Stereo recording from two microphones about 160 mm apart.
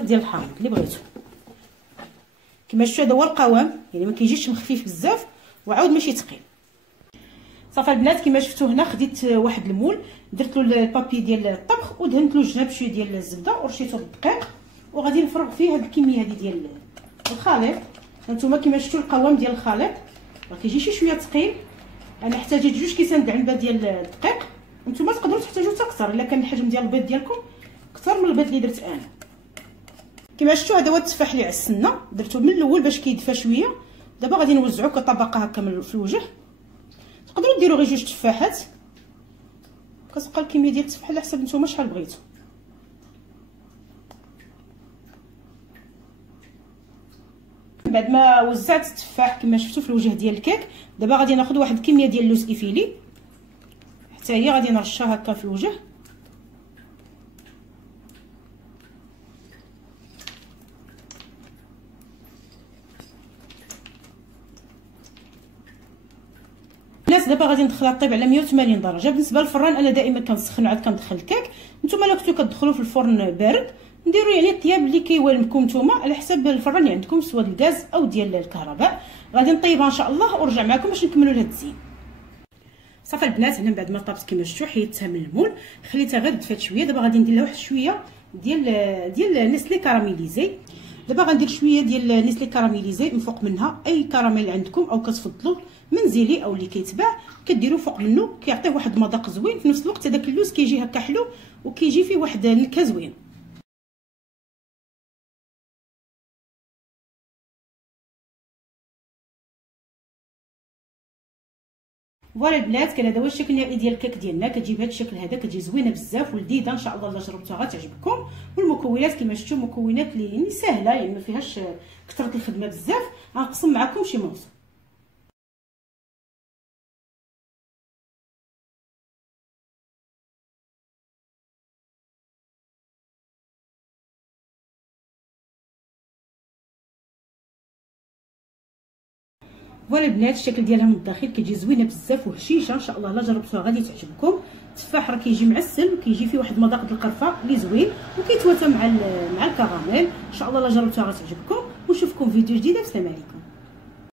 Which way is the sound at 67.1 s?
45° right (ahead or behind).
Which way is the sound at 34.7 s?
40° right (ahead or behind).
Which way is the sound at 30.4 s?
35° right (ahead or behind).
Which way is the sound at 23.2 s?
40° right (ahead or behind).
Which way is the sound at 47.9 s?
40° right (ahead or behind).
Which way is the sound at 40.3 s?
40° right (ahead or behind).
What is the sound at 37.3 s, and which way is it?
A woman's voice, 40° right (ahead or behind).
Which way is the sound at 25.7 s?
40° right (ahead or behind).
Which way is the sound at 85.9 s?
50° right (ahead or behind).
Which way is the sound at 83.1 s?
45° right (ahead or behind).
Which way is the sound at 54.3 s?
50° right (ahead or behind).